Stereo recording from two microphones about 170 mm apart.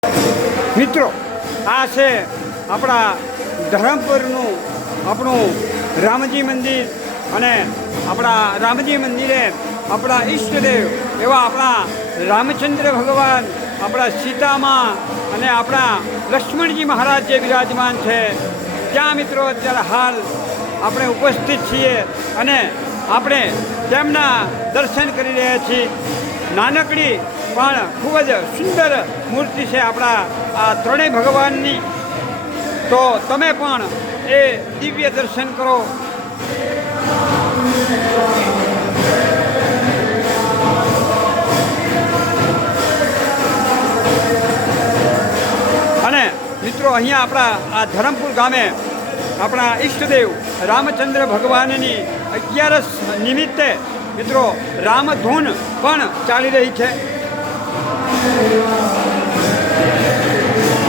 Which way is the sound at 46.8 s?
10° left (ahead or behind).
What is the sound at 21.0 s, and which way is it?
Speech, 15° left (ahead or behind).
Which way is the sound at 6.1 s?
15° left (ahead or behind).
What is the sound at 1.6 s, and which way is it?
Speech, 10° left (ahead or behind).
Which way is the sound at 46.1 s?
10° left (ahead or behind).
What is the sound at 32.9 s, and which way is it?
Speech, 5° left (ahead or behind).